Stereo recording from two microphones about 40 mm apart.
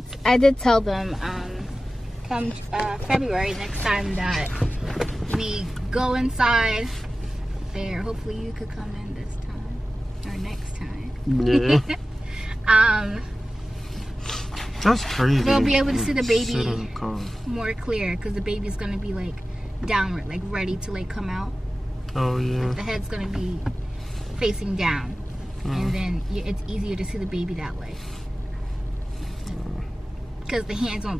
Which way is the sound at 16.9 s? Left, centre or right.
Centre.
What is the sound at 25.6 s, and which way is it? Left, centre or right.
A woman's voice, centre.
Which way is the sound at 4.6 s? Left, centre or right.
Right.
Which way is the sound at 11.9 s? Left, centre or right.
Centre.